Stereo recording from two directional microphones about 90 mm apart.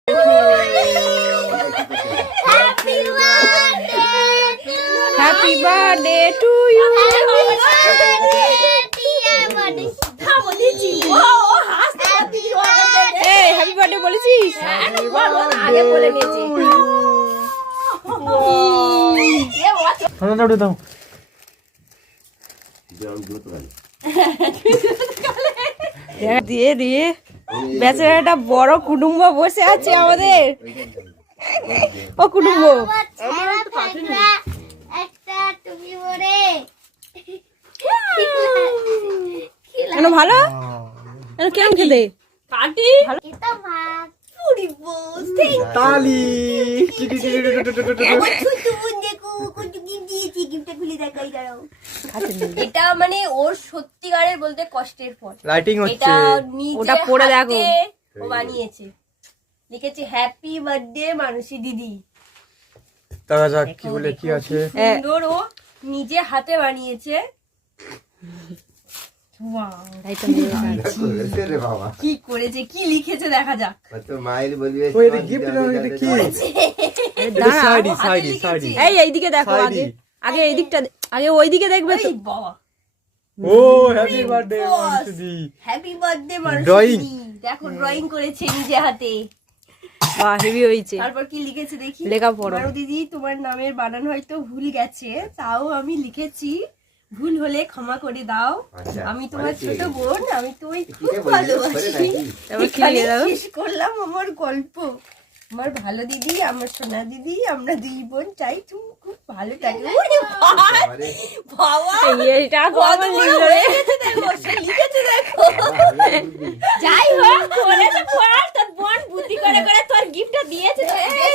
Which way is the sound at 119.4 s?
80° right.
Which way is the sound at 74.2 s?
25° left (ahead or behind).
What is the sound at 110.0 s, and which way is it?
Speech, 60° right (ahead or behind).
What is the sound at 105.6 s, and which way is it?
Speech, 45° right (ahead or behind).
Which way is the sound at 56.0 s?
40° right (ahead or behind).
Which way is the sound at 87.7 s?
35° right (ahead or behind).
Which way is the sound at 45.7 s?
10° right (ahead or behind).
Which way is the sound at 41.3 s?
85° right.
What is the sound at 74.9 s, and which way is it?
Speech, 40° right (ahead or behind).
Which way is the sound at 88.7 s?
50° right (ahead or behind).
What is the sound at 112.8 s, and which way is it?
Speech, 45° right (ahead or behind).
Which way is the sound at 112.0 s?
25° right (ahead or behind).